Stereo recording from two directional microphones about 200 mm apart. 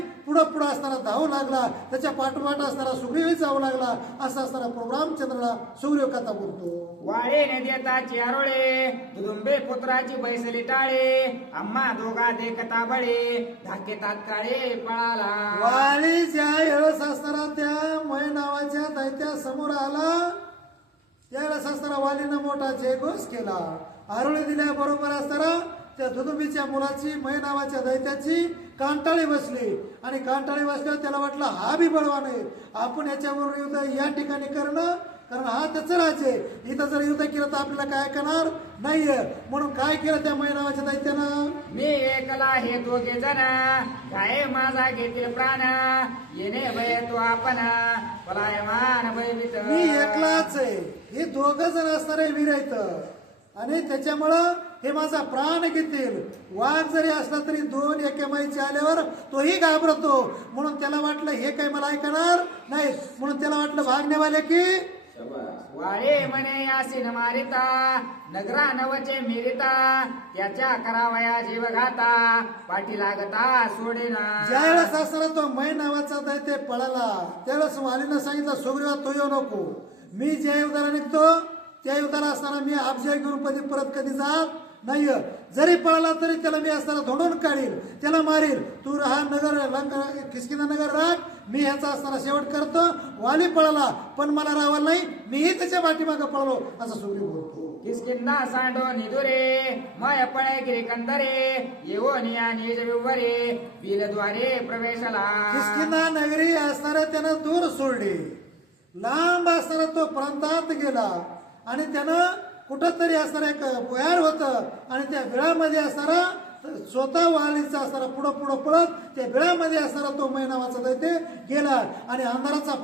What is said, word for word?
पुढं पुढं असताना धावू लागला, त्याच्या पाठोपाठ असताना सुग्रीव जाऊ लागला. असं असताना प्रभू रामचंद्राला सुग्रीव कथा बोलतो. वाळे ने देता चारोळे दुदुंबे पुत्राची बैसली टाळे, आम्हा दोघा देखता बळे धाके तात्काळे पळाला. वाळीच्या वेळेस असताना त्या मै नावाच्या दैत्या समोर आला. त्यावेळेस असताना वालीनं मोठा जयघोष केला. आरोळी दिल्याबरोबर असताना त्या दुदुंबीच्या मुलाची मै नावाच्या दैत्याची कांटाळी बसली आणि कांटाळी बसल्यावर त्याला वाटलं हा बी बळवान आहे, आपण याच्याबरोबर युद्ध या ठिकाणी करणं, कारण हा त्याचं राज्य आहे, इथं जर युद्ध केलं तर आपल्याला काय करणार नाहीये. म्हणून काय केलं त्या मै नावाच्या दैत्यानं, मी एकला हे दोघे जण काय माझा घेतील प्राण, येणे भय तो आपण पलायमान भयभीत. मी एकलाच आहे, हे दोघ जण असणारे वीर आहेत आणि त्याच्यामुळं हे माझा प्राण घेतील. वाघ जरी असला तरी दोन एके माईचे आल्यावर तोही घाबरतो. म्हणून त्याला वाटलं हे काही मला ऐकणार नाही, म्हणून त्याला वाटलं भागनेवाले की वाळे म्हणे यासी न मारिता नगरा नवचे मिरिता, त्याच्या करावया जीव घाता पाठी लागता सोडेना. ज्यावेळेस असताना तो मै नावाचा दैत्य पळाला त्यावेळेस वालीनं सांगितलं सुग्रीवा तू येऊ नको, मी ज्या युद्धाला निघतो त्या युद्धाला असताना मी अब्जय घेऊन कधी परत कधी जात नाही. जरी पळाला तरी त्याला मी असताना धोडून काढील, त्याला मारील. तू हा नगर किसकिंदा नगर राख, मी ह्याचा असताना शेवट करतो. वाली पळाला पण मला राहावं नाही, मीही त्याच्या पाठीमागं पळलो असं सुग्रीव बोलतो. किसकिंदा सांडो निदुरे मय पळे गिरिकंदरे, येवो निया निज विवरे बिलद्वारे प्रवेशला. किसकिंदा नगरी असणाऱ्या त्यानं दूर सोडली, लांब असणारा तो प्रांतात गेला आणि त्यानं कुठंतरी असणारा एक भुयार होतं आणि त्या बिळामध्ये असणारा स्वतः वालीचा असणारा पुढं पुढं पळत त्या बिळामध्ये असणारा तो मै नावाचा दैत्य गेला आणि अंधाराचा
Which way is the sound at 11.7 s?
15° left (ahead or behind).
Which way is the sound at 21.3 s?
15° right (ahead or behind).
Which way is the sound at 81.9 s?
20° right (ahead or behind).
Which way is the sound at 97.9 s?
20° left (ahead or behind).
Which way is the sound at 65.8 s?
20° left (ahead or behind).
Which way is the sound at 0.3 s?
20° right (ahead or behind).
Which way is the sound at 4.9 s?
20° right (ahead or behind).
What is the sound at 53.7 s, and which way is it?
A man's voice, 20° right (ahead or behind).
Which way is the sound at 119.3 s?
20° right (ahead or behind).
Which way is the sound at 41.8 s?
20° left (ahead or behind).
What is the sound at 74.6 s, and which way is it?
A man's voice, 15° right (ahead or behind).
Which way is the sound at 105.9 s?
15° right (ahead or behind).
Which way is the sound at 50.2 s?
20° right (ahead or behind).